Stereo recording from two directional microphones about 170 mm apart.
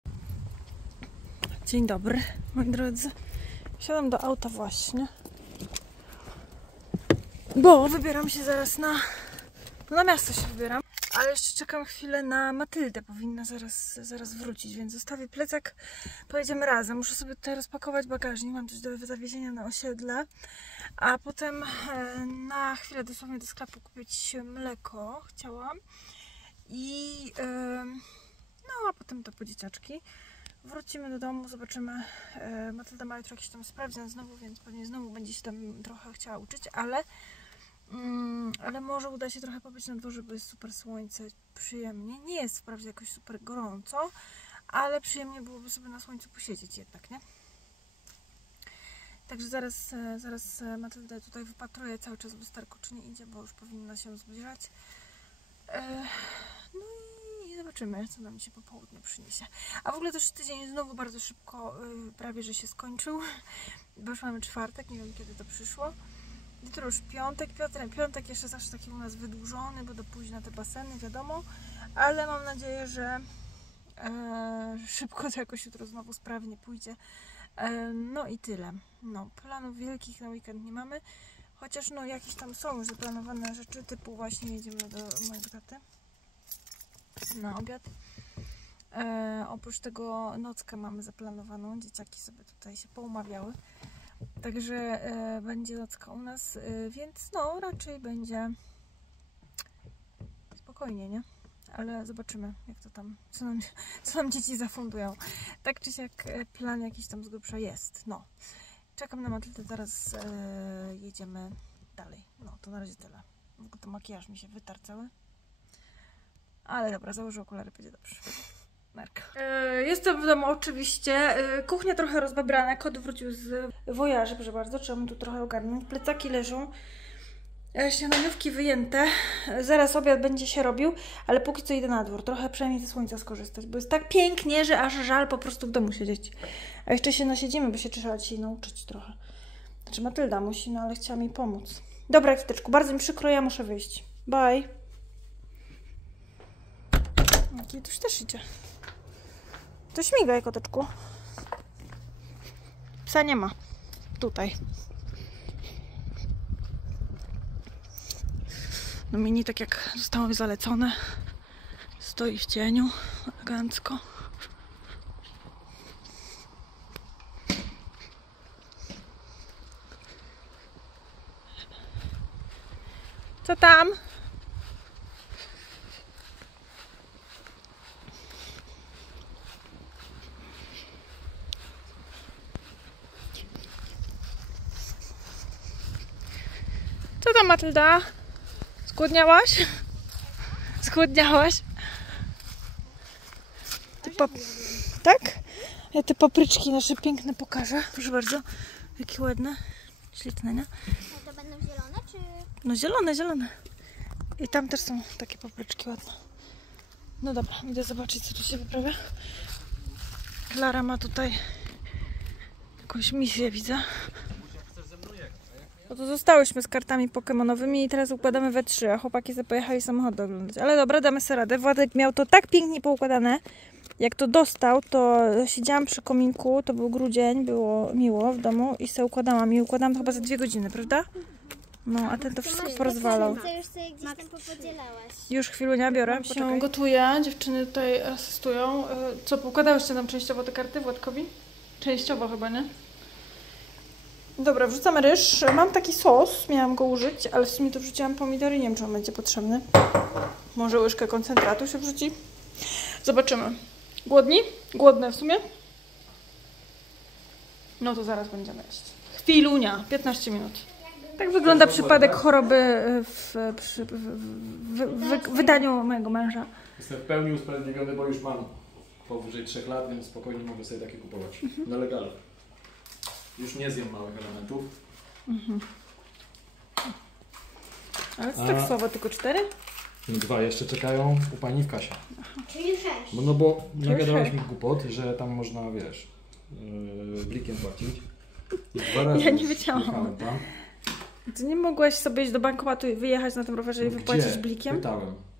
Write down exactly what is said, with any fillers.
Dzień dobry, moi drodzy. Siadam do auta właśnie, bo wybieram się zaraz na... No na miasto się wybieram, ale jeszcze czekam chwilę na Matyldę. Powinna zaraz, zaraz wrócić, więc zostawię plecak, pojedziemy razem. Muszę sobie tutaj rozpakować bagażnik, mam coś do zawiezienia na osiedle, a potem na chwilę dosłownie do sklepu kupić mleko chciałam i no a potem to po dzieciaczki. Wrócimy do domu, zobaczymy. Matylda ma jutro jakiś tam sprawdzian znowu, więc pewnie znowu będzie się tam trochę chciała uczyć, ale mm, ale może uda się trochę pobyć na dworze, bo jest super słońce, przyjemnie. Nie jest wprawdzie jakoś super gorąco, ale przyjemnie byłoby sobie na słońcu posiedzieć jednak, nie? Także zaraz, zaraz Matyldę tutaj wypatruję cały czas w lusterku, czy nie idzie, bo już powinna się zbliżać. No i zobaczymy, co nam się po południu przyniesie. A w ogóle też tydzień znowu bardzo szybko prawie że się skończył, bo już mamy czwartek, nie wiem kiedy to przyszło. Jutro już piątek, Piotr, piątek jeszcze zawsze taki u nas wydłużony, bo do późna te baseny, wiadomo, ale mam nadzieję, że e, szybko to jakoś jutro znowu sprawnie pójdzie. E, no i tyle. No, planów wielkich na weekend nie mamy, chociaż no jakieś tam są już zaplanowane rzeczy, typu właśnie jedziemy do mojego taty na obiad. E, oprócz tego nockę mamy zaplanowaną, dzieciaki sobie tutaj się poumawiały. Także e, będzie nocka u nas, e, więc no raczej będzie spokojnie, nie? Ale zobaczymy, jak to tam, co nam, co nam dzieci zafundują. Tak czy siak plan jakiś tam z grubsza jest, no. Czekam na Matyldę, zaraz e, jedziemy dalej. No, to na razie tyle. W ogóle to makijaż mi się wytarł cały. Ale dobra, założę okulary, będzie dobrze. Jestem w domu oczywiście, kuchnia trochę rozbabrana, kot wrócił z wojaży, proszę bardzo, trzeba mu tu trochę ogarnąć, plecaki leżą, śniadaniówki wyjęte, zaraz obiad będzie się robił, ale póki co idę na dwór, trochę przynajmniej ze słońca skorzystać, bo jest tak pięknie, że aż żal po prostu w domu siedzieć. A jeszcze się nasiedzimy, bo się trzeba dzisiaj nauczyć trochę. Znaczy Matylda musi, no ale chciała mi pomóc. Dobra, kiteczku, bardzo mi przykro, ja muszę wyjść. Bye. Kituś też idzie. To śmigaj, koteczku. Psa nie ma. Tutaj. No mini, tak jak zostało zalecone, stoi w cieniu elegancko. Co tam? Co tam, Matylda? Schudniałaś? Schudniałaś? Ty pap... Tak? Ja te papryczki nasze piękne pokażę. Proszę bardzo. Jakie ładne. Śliczne, nie? A to będą zielone, czy...? No zielone, zielone. I tam też są takie papryczki ładne. No dobra, idę zobaczyć, co tu się wyprawia. Klara ma tutaj jakąś misję, widzę. No to zostałyśmy z kartami pokemonowymi i teraz układamy we trzy, a chłopaki sobie pojechali samochody oglądać. Ale dobra, damy sobie radę. Władek miał to tak pięknie poukładane. Jak to dostał, to siedziałam przy kominku, to był grudzień, było miło w domu i sobie układałam. I układałam to chyba za dwie godziny, prawda? No, a ten to wszystko porozwalał. Już sobie gdzieś tam popodzielałaś. Już chwilunia biorę. Się gotuję, dziewczyny tutaj asystują. Co, poukładałyście nam częściowo te karty Władkowi? Częściowo chyba, nie? Dobra, wrzucamy ryż. Mam taki sos, miałam go użyć, ale w sumie to wrzuciłam pomidory, nie wiem, czy on będzie potrzebny. Może łyżkę koncentratu się wrzuci. Zobaczymy. Głodni? Głodne w sumie? No to zaraz będziemy jeść. Chwilunia, piętnaście minut. Tak wygląda przypadek choroby w, przy, w, w, w, w wydaniu mojego męża. Jestem w pełni usprawiedliwiony, bo już mam powyżej trzech lat, więc spokojnie mogę sobie takie kupować. Mhm. Na legalu. Już nie zjem małych elementów. Mhm. Ale to tak słabo, tylko cztery? Dwa jeszcze czekają u pani w kasie. Aha. Czyli sześć. No, no bo nagadałaś mi głupot, że tam można, wiesz, yy, blikiem płacić. Dwa razy ja nie wiedziałam. Ty nie mogłaś sobie iść do bankomatu i wyjechać na tym rowerze i wypłacić blikiem? Pytałem.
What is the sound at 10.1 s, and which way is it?
Speech, centre (ahead or behind).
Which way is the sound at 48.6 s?
15° left (ahead or behind).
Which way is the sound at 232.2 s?
10° left (ahead or behind).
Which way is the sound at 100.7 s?
10° left (ahead or behind).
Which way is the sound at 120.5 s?
15° left (ahead or behind).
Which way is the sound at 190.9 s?
10° left (ahead or behind).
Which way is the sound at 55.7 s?
10° left (ahead or behind).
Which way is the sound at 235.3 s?
Centre (ahead or behind).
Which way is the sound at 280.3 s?
30° left (ahead or behind).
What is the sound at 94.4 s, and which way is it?
Speech, 15° left (ahead or behind).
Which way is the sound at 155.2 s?
20° left (ahead or behind).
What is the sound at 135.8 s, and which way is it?
Speech, 25° left (ahead or behind).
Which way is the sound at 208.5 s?
50° left (ahead or behind).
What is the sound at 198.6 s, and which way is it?
Speech, 10° right (ahead or behind).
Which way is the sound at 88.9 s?
15° left (ahead or behind).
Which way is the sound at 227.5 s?
15° right (ahead or behind).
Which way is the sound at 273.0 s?
5° left (ahead or behind).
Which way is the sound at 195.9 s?
40° left (ahead or behind).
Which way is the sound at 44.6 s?
10° left (ahead or behind).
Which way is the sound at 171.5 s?
30° left (ahead or behind).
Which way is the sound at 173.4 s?
25° left (ahead or behind).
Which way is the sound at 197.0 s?
25° left (ahead or behind).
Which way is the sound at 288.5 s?
10° right (ahead or behind).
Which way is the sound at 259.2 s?
10° left (ahead or behind).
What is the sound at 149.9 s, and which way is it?
A woman's voice, 10° left (ahead or behind).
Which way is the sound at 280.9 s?
15° left (ahead or behind).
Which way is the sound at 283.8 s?
20° left (ahead or behind).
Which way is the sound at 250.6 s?
5° left (ahead or behind).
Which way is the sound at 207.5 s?
35° left (ahead or behind).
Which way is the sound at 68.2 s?
15° left (ahead or behind).